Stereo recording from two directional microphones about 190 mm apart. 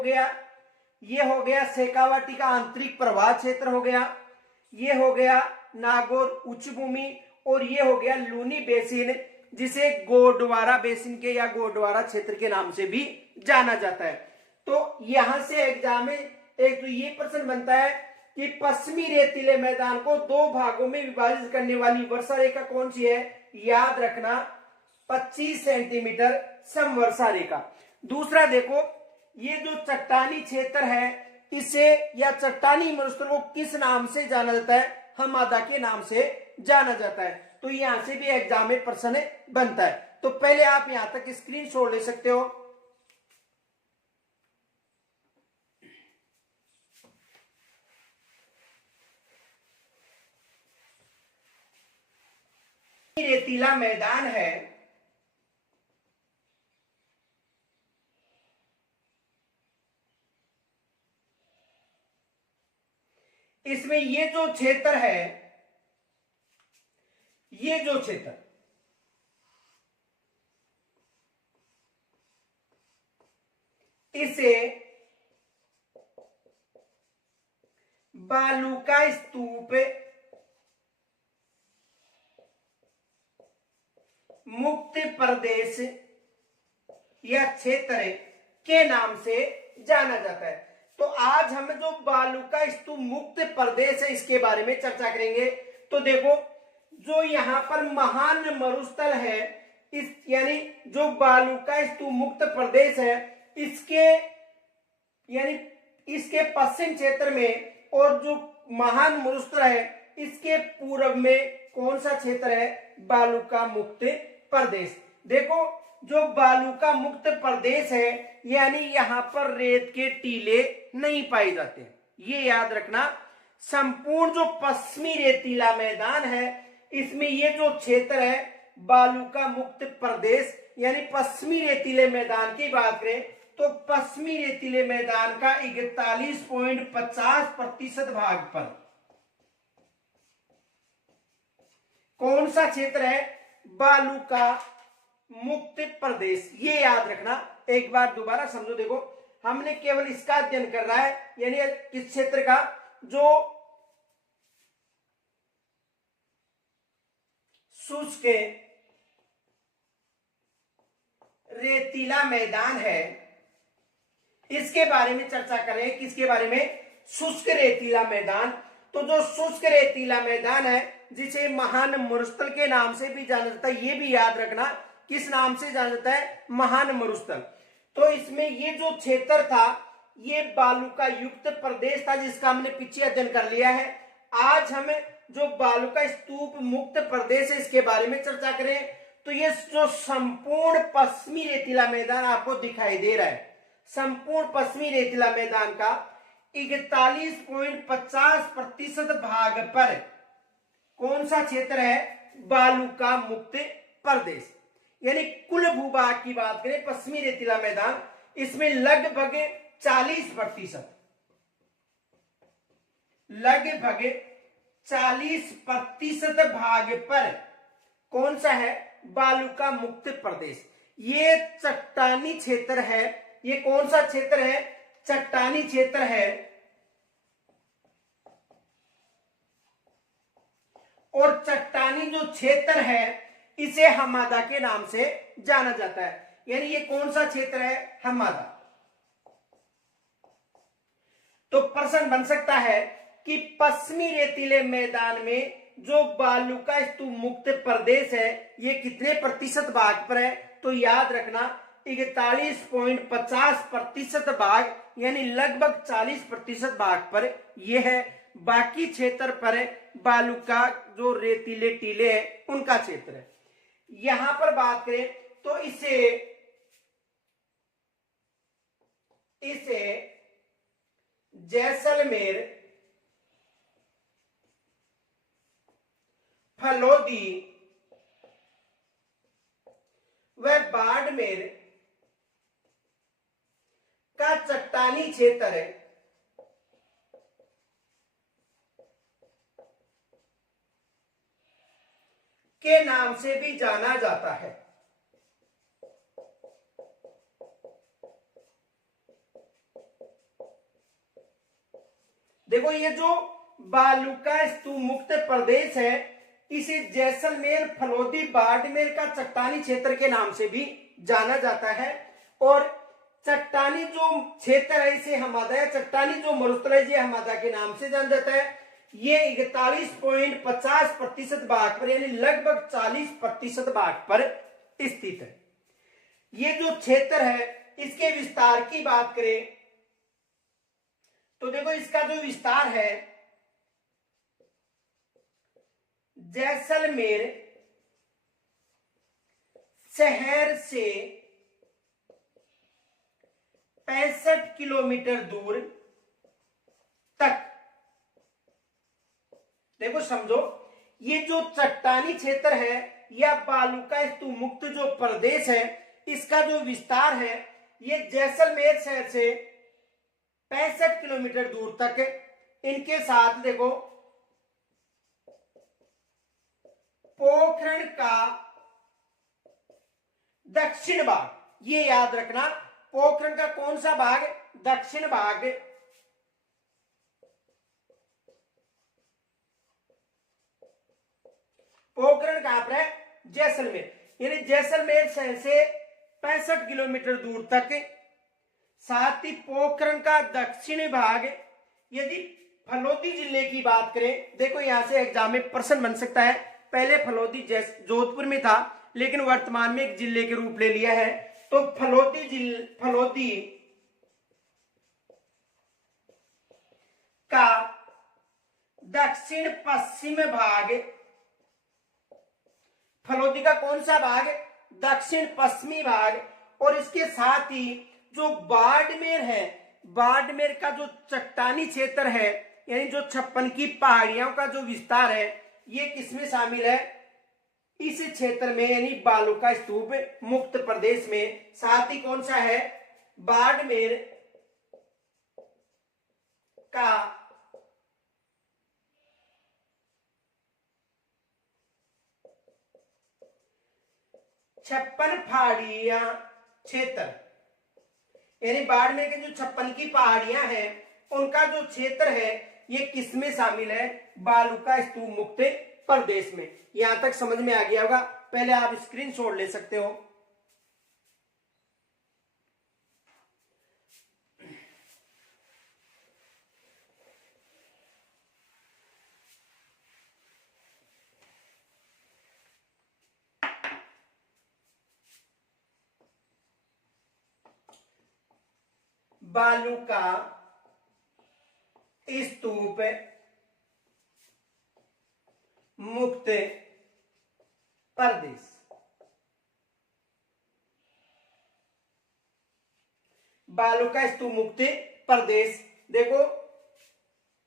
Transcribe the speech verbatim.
गया, ये हो गया शेखावाटी का आंतरिक प्रवाह क्षेत्र हो गया, ये हो गया नागौर उच्च भूमि और ये हो गया लूनी बेसिन, जिसे गोडवारा बेसिन के या गोडवारा क्षेत्र के नाम से भी जाना जाता है। तो यहां से एग्जाम में एक तो ये प्रश्न बनता है कि पश्चिमी रेतीले मैदान को दो भागों में विभाजित करने वाली वर्षा रेखा कौन सी है? याद रखना पच्चीस सेंटीमीटर समवर्षा रेखा। दूसरा देखो, ये जो चट्टानी क्षेत्र है इसे या चट्टानी मरुस्थल को किस नाम से जाना जाता है? हमादा के नाम से जाना जाता है। तो यहां से भी एग्जाम में प्रश्न बनता है। तो पहले आप यहां तक स्क्रीनशॉट ले सकते हो। रेतीला मैदान है, इसमें ये जो क्षेत्र है, ये जो क्षेत्र इसे बालू का स्तूप मुक्त प्रदेश या क्षेत्र के नाम से जाना जाता है। तो आज हम जो बालू का स्तूप मुक्त प्रदेश है इसके बारे में चर्चा करेंगे। तो देखो, जो यहाँ पर महान मरुस्थल है, इस यानी जो बालू का स्तूप मुक्त प्रदेश है, इसके यानी इसके पश्चिम क्षेत्र में और जो महान मरुस्थल है इसके पूर्व में कौन सा क्षेत्र है? बालू का मुक्त प्रदेश। देखो, जो बालू का मुक्त प्रदेश है यानी यहां पर रेत के टीले नहीं पाए जाते, ये याद रखना। संपूर्ण जो पश्चिमी रेतीला मैदान है इसमें ये जो क्षेत्र है बालू का मुक्त प्रदेश यानी पश्चिमी रेतीले मैदान की बात करें तो पश्चिमी रेतीले मैदान का इकतालीस पॉइंट पचास प्रतिशत भाग पर कौन सा क्षेत्र है? बालू का मुक्त प्रदेश। ये याद रखना। एक बार दोबारा समझो। देखो, हमने केवल इसका अध्ययन कर रहा है, यानी किस क्षेत्र का? जो शुष्क रेतीला मैदान है इसके बारे में चर्चा करें। किसके बारे में? शुष्क रेतीला मैदान। तो जो शुष्क रेतीला मैदान है जिसे महान मरुस्थल के नाम से भी जाना जाता है, ये भी याद रखना किस नाम से जाना जाता है? महान मरुस्थल। तो इसमें ये जो क्षेत्र था ये बालू का युक्त प्रदेश था जिसका हमने पीछे अध्ययन कर लिया है। आज हम जो बालू का स्तूप मुक्त प्रदेश है इसके बारे में चर्चा करें। तो ये जो संपूर्ण पश्चिमी रेतीला मैदान आपको दिखाई दे रहा है, संपूर्ण पश्चिमी रेतीला मैदान का इकतालीस पॉइंट पचास प्रतिशत भाग पर कौन सा क्षेत्र है? बालू का मुक्त प्रदेश। यानी कुल भूभाग की बात करें पश्चिमी रेतीला मैदान, इसमें लगभग चालीस प्रतिशत लगभग चालीस प्रतिशत भाग पर कौन सा है? बालू का मुक्त प्रदेश। ये चट्टानी क्षेत्र है। ये कौन सा क्षेत्र है? चट्टानी क्षेत्र है। और चट्टानी जो क्षेत्र है इसे हमादा के नाम से जाना जाता है। यानी ये कौन सा क्षेत्र है? हमादा। तो प्रश्न बन सकता है कि पश्चिमी रेतीले मैदान में जो बालू का स्तूप मुक्त प्रदेश है ये कितने प्रतिशत भाग पर है? तो याद रखना इकतालीस पॉइंट पचास प्रतिशत भाग यानी लगभग चालीस प्रतिशत भाग पर यह है। बाकी क्षेत्र पर बालू का जो रेतीले टीले है उनका क्षेत्र है। यहां पर बात करें तो इसे इसे जैसलमेर फलोदी व बाड़मेर का चट्टानी क्षेत्र के नाम से भी जाना जाता है। देखो ये जो बालू का स्तूप मुक्त प्रदेश है इसे जैसलमेर फलोदी बाड़मेर का चट्टानी क्षेत्र के नाम से भी जाना जाता है। और चट्टानी जो क्षेत्र है इसे हमादा चट्टानी जो मरुस्थल है ये हमादा के नाम से जाना जाता है। ये इकतालीस पॉइंट पचास प्रतिशत भाग पर यानी लगभग चालीस प्रतिशत भाग पर स्थित है। ये जो क्षेत्र है इसके विस्तार की बात करें तो देखो इसका जो विस्तार है जैसलमेर शहर से पैंसठ किलोमीटर दूर तक। देखो समझो ये जो चट्टानी क्षेत्र है या बालू का स्तूप मुक्त जो प्रदेश है इसका जो विस्तार है ये जैसलमेर शहर से पैंसठ किलोमीटर दूर तक। इनके साथ देखो पोखरण का दक्षिण भाग, ये याद रखना पोखरण का कौन सा भाग, दक्षिण भाग, पोखरण कहां पर है, जैसलमेर, यानी जैसलमेर शहर से पैंसठ किलोमीटर दूर तक। साथ ही पोखरण का दक्षिणी भाग। यदि फलोदी जिले की बात करें, देखो यहां से एग्जाम में प्रश्न बन सकता है, पहले फलोदी जोधपुर में था लेकिन वर्तमान में एक जिले के रूप ले लिया है, तो फलोदी जिले फलोदी का दक्षिण पश्चिम भाग, फलोदी का कौन सा भाग, दक्षिण पश्चिमी भाग। और इसके साथ ही जो बाड़मेर है, बाड़मेर का जो चट्टानी क्षेत्र है यानी जो छप्पन की पहाड़ियों का जो विस्तार है ये किसमें शामिल है, इस क्षेत्र में यानी बालू का स्तूप मुक्त प्रदेश में। साथ ही कौन सा है, बाड़मेर का छप्पन पहाड़ियां क्षेत्र, यानी बाड़मेर के जो छप्पन की पहाड़ियां हैं उनका जो क्षेत्र है ये किसमें शामिल है, बालू का स्तूप मुक्त प्रदेश में। यहां तक समझ में आ गया होगा, पहले आप स्क्रीनशॉट ले सकते हो। बालू का स्तूप मुक्त प्रदेश। बालू का स्तूप मुक्त प्रदेश। देखो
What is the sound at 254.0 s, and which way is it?
Speech, 10° left (ahead or behind).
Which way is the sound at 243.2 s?
15° left (ahead or behind).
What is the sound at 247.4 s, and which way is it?
Speech, 10° left (ahead or behind).